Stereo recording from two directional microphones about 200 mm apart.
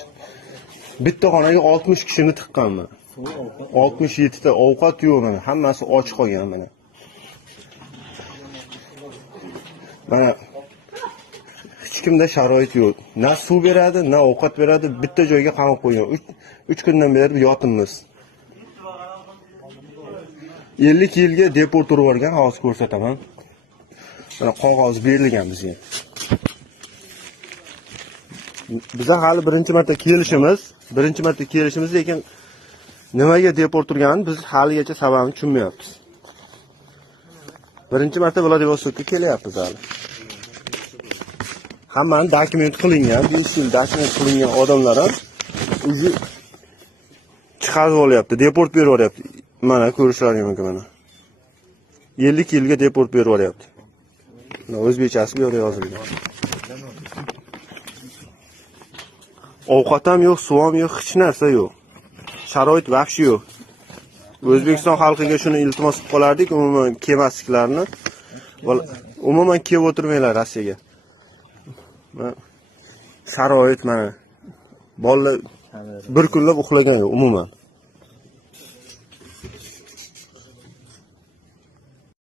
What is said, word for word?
Bitta xonaga oltmish kishini tiqqanman. oltmish yetti ta ovqat yo'q mana. Hammasi och qolgan mana. Mana hech kimda sharoit yo'q. Na suv beradi, na ovqat beradi. Bitta joyga qamab qo'ygan. uch kundan beri yotimiz. ellik yilga deport turib o'rgan, hozir ko'rsataman. Mana qog'oz berilgan bizga. Biza hali birinchi marta kelishimiz, birinchi marta kelishimiz, lekin nimaga deport turganini biz haligacha sababini tushunmayapmiz. Birinchi marta Vladivostokka kelyapmiz hali. Hammani dokument qilingan, besh yil dokument qilingan odamlar ham o'zi chiqarib olyapti, deport berib olyapti. Mana ko'rishlaring mumkin mana. ellik yilga deport berib olyapti. Mana o'zbekchasi bu yerda yozilgan. Ovqat ham yo'q, suv ham yo'q, hech narsa yo'q. Sharoit vahshiy yo'q. O'zbekiston xalqiga shuni iltimos qilib qolardik, umuman kelmasliklarini. Umuman kelib o'tirmanglar Rossiyaga. Sharoit mana. Bolalar bir kunlab uxlagan yo'q umuman.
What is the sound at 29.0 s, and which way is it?
Speech, 15° left (ahead or behind).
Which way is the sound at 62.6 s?
Centre (ahead or behind).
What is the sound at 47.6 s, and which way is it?
Speech, 5° left (ahead or behind).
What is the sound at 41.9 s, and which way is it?
Speech, 25° left (ahead or behind).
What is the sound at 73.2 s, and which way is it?
A man's voice, 15° left (ahead or behind).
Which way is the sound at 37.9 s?
20° left (ahead or behind).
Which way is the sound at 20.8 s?
55° left (ahead or behind).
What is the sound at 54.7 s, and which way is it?
Speech, 10° left (ahead or behind).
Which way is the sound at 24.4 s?
50° left (ahead or behind).